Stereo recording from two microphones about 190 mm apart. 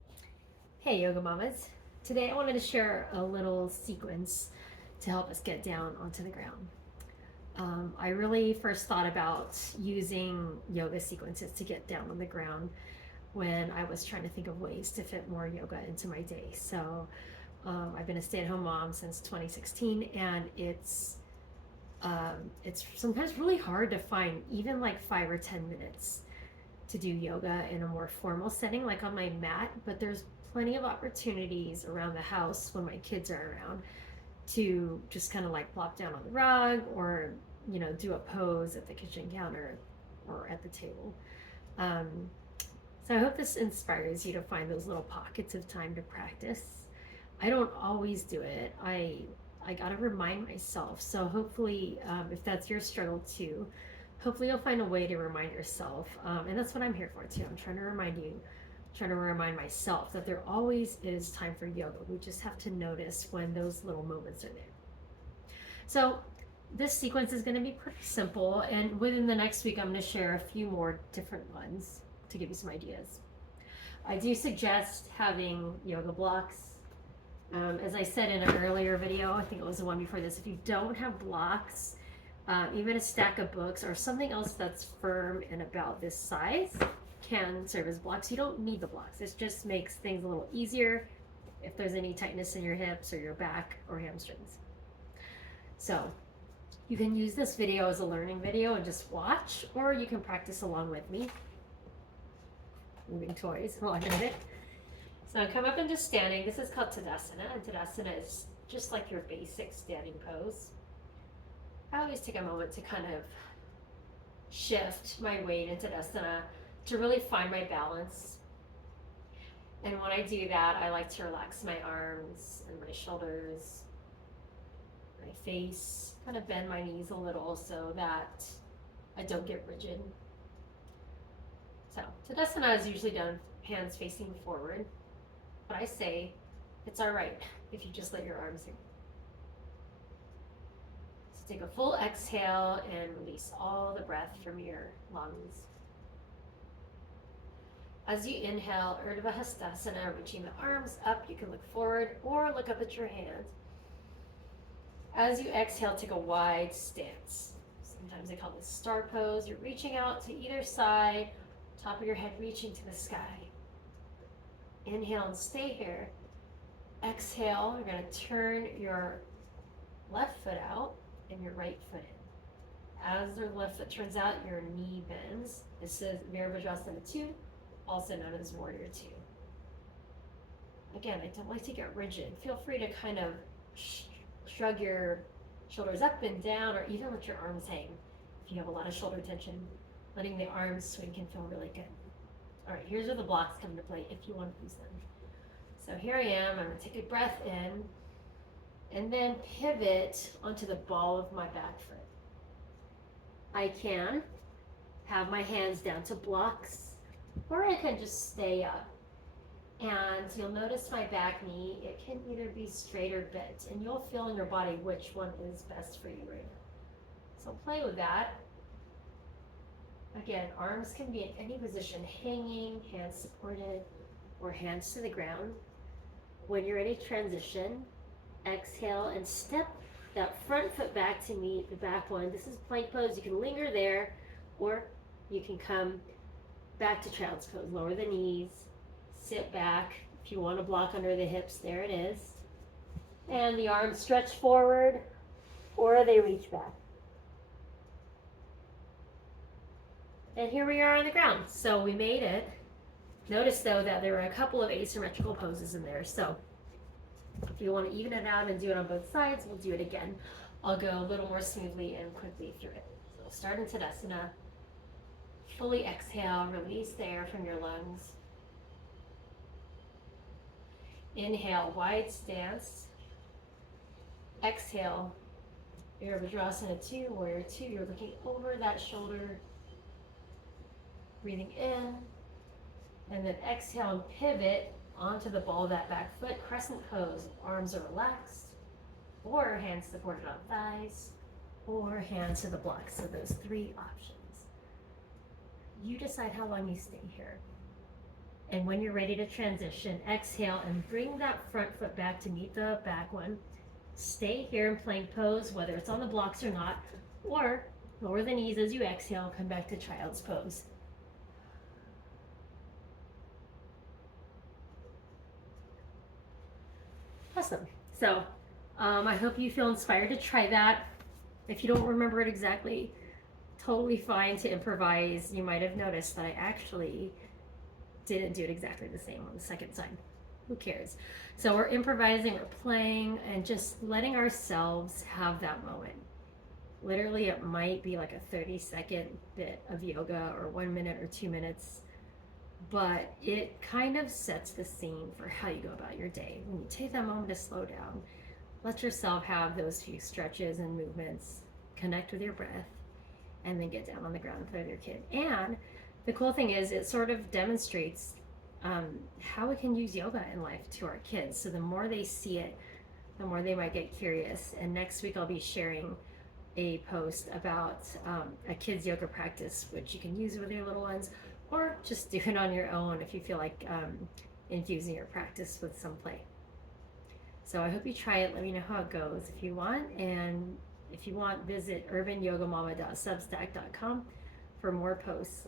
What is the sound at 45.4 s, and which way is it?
Speech, 15° left (ahead or behind).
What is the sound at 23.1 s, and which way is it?
A woman's voice, 15° left (ahead or behind).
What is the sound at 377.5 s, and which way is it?
A woman's voice, 15° left (ahead or behind).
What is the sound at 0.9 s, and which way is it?
A woman's voice, 20° left (ahead or behind).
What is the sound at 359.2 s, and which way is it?
A woman's voice, 10° left (ahead or behind).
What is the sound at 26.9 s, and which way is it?
A woman's voice, 15° left (ahead or behind).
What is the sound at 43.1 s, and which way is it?
A woman's voice, 15° left (ahead or behind).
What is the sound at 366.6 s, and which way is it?
A woman's voice, 10° left (ahead or behind).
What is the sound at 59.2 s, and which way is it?
Speech, 20° left (ahead or behind).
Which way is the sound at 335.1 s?
15° left (ahead or behind).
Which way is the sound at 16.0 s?
15° left (ahead or behind).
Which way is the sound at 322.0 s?
15° left (ahead or behind).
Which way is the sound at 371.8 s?
15° left (ahead or behind).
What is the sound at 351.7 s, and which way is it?
A woman's voice, 15° left (ahead or behind).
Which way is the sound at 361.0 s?
15° left (ahead or behind).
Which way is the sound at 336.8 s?
15° left (ahead or behind).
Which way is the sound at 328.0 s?
15° left (ahead or behind).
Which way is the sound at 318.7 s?
15° left (ahead or behind).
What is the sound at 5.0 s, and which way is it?
Speech, 15° left (ahead or behind).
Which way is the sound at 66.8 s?
15° left (ahead or behind).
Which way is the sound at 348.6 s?
15° left (ahead or behind).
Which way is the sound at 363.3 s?
10° left (ahead or behind).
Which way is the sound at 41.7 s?
15° left (ahead or behind).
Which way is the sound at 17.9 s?
15° left (ahead or behind).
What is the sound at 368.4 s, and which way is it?
A woman's voice, 15° left (ahead or behind).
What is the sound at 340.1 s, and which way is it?
Speech, 15° left (ahead or behind).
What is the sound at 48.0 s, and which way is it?
Speech, 15° left (ahead or behind).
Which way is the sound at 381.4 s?
15° left (ahead or behind).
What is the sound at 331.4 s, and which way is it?
Speech, 15° left (ahead or behind).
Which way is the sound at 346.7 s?
15° left (ahead or behind).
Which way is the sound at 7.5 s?
15° left (ahead or behind).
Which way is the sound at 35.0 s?
15° left (ahead or behind).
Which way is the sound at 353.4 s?
15° left (ahead or behind).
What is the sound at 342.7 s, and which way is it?
A woman's voice, 15° left (ahead or behind).